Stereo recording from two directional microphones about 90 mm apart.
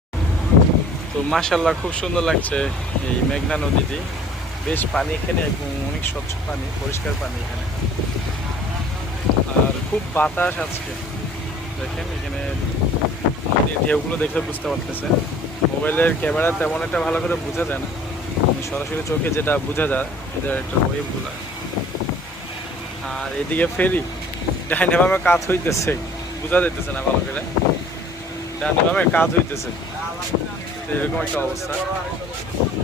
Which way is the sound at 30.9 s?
20° left (ahead or behind).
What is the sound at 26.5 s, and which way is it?
Speech, 15° left (ahead or behind).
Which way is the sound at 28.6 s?
15° left (ahead or behind).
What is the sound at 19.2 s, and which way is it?
Speech, 25° left (ahead or behind).